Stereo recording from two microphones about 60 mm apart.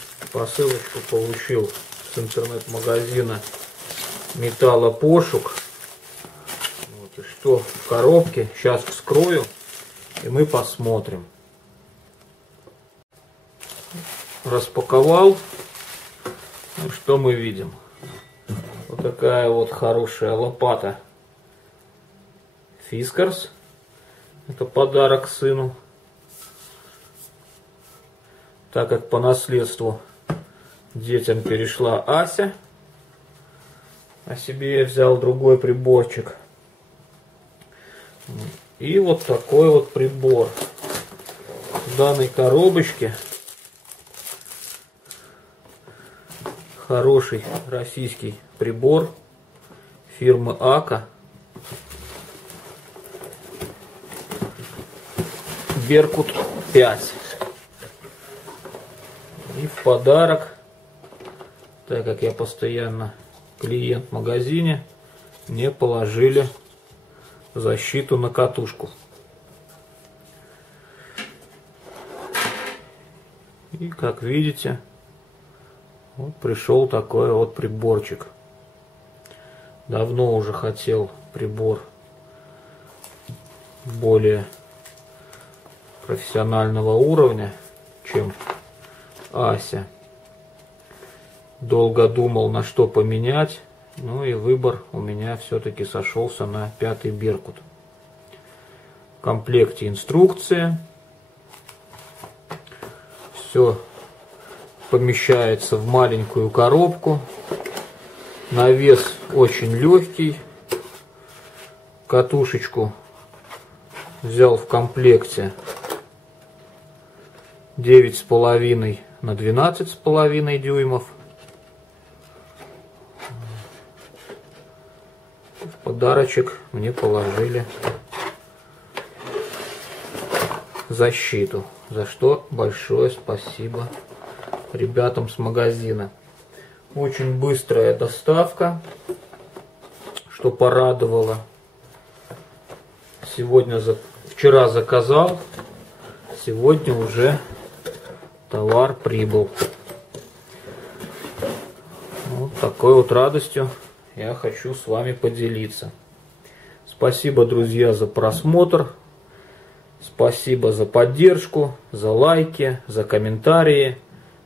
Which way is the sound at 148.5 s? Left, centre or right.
Left.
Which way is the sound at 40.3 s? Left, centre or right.
Centre.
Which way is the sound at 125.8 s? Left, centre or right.
Left.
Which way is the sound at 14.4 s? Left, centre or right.
Left.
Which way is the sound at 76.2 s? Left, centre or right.
Left.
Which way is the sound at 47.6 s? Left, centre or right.
Left.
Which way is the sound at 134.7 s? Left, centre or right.
Centre.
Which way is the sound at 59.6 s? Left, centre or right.
Centre.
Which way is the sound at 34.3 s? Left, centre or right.
Left.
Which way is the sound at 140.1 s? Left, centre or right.
Left.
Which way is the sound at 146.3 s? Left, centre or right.
Left.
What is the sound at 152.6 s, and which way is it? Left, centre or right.
Speech, left.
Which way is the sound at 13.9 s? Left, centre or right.
Left.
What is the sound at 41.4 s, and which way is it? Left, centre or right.
Pigeon, centre.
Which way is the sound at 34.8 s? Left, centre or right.
Left.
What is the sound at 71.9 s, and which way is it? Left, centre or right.
Wood, centre.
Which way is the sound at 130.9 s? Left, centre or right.
Left.